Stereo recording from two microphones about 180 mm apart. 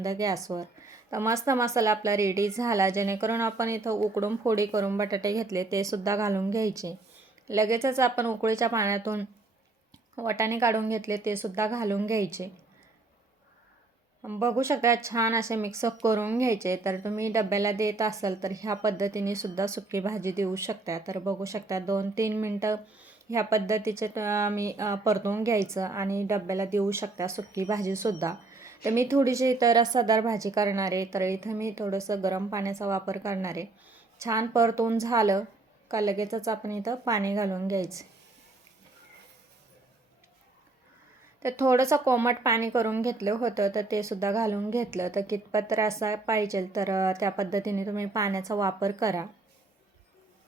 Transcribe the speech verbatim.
गॅसवर. तर मस्त मसाला आपला रेडी झाला. जेणेकरून आपण इथं उकडून फोडी करून बटाटे घेतले ते सुद्धा घालून घ्यायचे. लगेचच आपण उकळीच्या पाण्यातून वाटाणे काढून घेतले ते सुद्धा घालून घ्यायचे. बघू शकता छान असे मिक्सअप करून घ्यायचे. तर तुम्ही डब्याला देत असाल तर ह्या पद्धतीने सुद्धा सुकी भाजी देऊ शकता. तर बघू शकता दोन तीन मिनटं ह्या पद्धतीचे मी परतून घ्यायचं आणि डब्याला देऊ शकता सुकी भाजीसुद्धा. तर मी थोडीशी इतर रस्सादार भाजी करणार आहे. तर इथं मी थोडंसं गरम पाण्याचा वापर करणार आहे. छान परतून झालं का लगेचच आपण इथं पाणी घालून घ्यायचं. तर थोडंसं कोमट पाणी करून घेतलं होतं तर ते सुद्धा घालून घेतलं. तर कितपत रस्सा पाहिजे तर त्या पद्धतीने तुम्ही पाण्याचा वापर करा.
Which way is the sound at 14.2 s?
15° right (ahead or behind).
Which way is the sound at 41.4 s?
15° right (ahead or behind).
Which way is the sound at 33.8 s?
10° right (ahead or behind).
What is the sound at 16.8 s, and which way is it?
A woman's voice, 15° right (ahead or behind).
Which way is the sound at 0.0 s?
20° right (ahead or behind).